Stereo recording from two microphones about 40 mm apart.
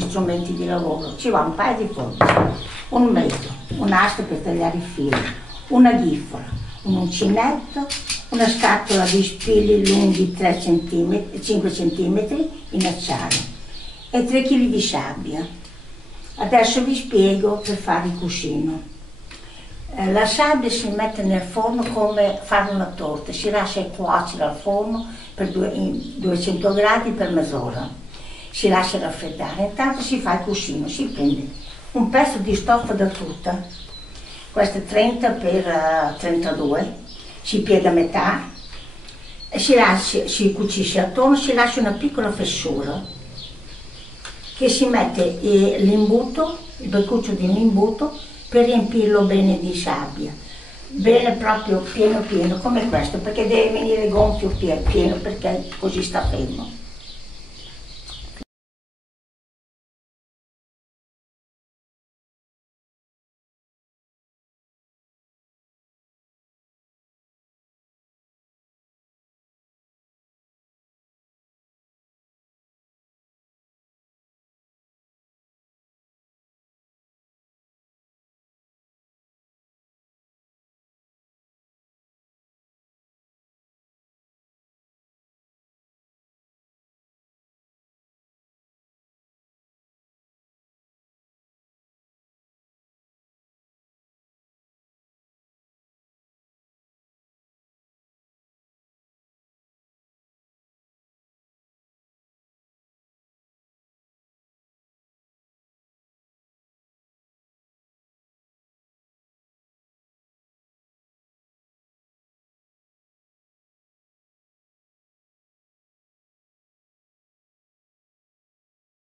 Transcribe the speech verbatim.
strumenti di lavoro, ci va un paio di forbici, un metodo, un'asta per tagliare i fili, una ghifola, un uncinetto, una scatola di spilli lunghi tre centimetri, cinque centimetri in acciaio e tre chili di sabbia. Adesso vi spiego per fare il cuscino. Eh, la sabbia si mette nel forno come fare una torta, si lascia cuocere al forno per due, in duecento gradi per mezz'ora. Si lascia raffreddare, intanto si fa il cuscino, si prende un pezzo di stoffa da tuta, questo è trenta per trentadue, si piega a metà, e si, lascia, si cucisce attorno, si lascia una piccola fessura, che si mette l'imbuto, il beccuccio di un imbuto, per riempirlo bene di sabbia, bene proprio pieno pieno, come questo, perché deve venire gonfio pieno, perché così sta fermo.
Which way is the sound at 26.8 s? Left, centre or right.
Centre.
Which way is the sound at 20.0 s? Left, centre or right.
Centre.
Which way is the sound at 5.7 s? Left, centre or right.
Centre.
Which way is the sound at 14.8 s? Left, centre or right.
Centre.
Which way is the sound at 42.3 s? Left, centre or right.
Centre.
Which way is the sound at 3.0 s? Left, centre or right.
Centre.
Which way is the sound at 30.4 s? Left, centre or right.
Centre.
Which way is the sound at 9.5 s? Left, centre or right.
Centre.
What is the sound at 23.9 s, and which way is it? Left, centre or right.
A woman's voice, centre.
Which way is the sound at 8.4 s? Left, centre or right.
Centre.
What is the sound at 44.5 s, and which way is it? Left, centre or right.
A woman's voice, centre.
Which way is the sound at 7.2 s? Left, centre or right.
Centre.